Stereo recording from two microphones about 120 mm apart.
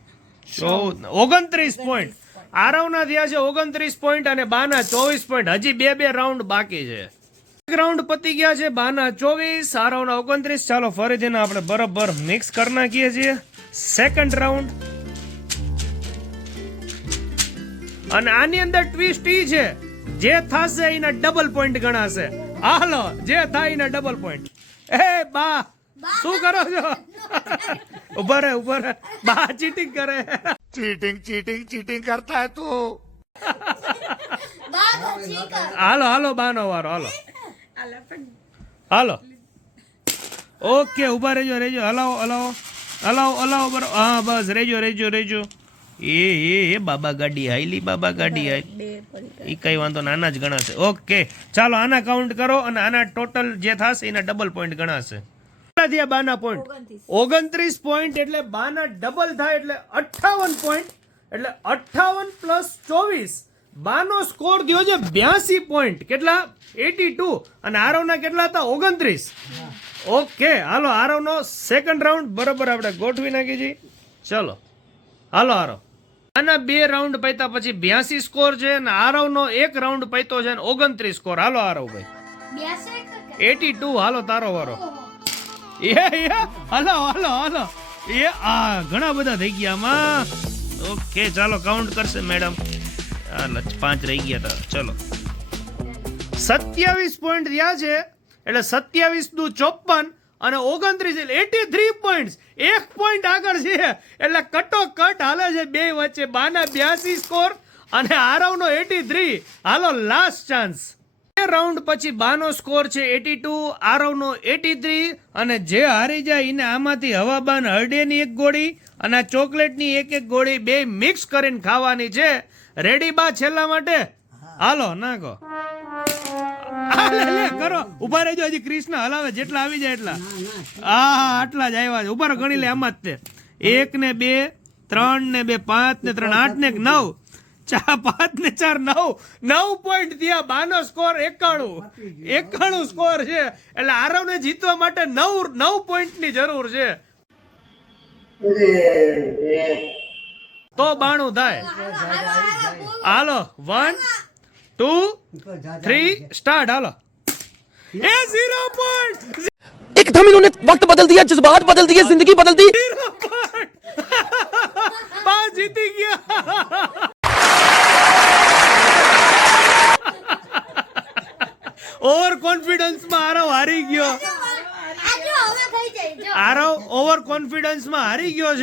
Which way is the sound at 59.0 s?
15° right (ahead or behind).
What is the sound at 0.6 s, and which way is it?
Speech, 15° right (ahead or behind).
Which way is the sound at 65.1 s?
35° right (ahead or behind).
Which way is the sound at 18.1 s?
10° right (ahead or behind).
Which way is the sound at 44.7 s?
15° right (ahead or behind).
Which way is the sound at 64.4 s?
75° right (ahead or behind).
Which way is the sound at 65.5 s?
15° right (ahead or behind).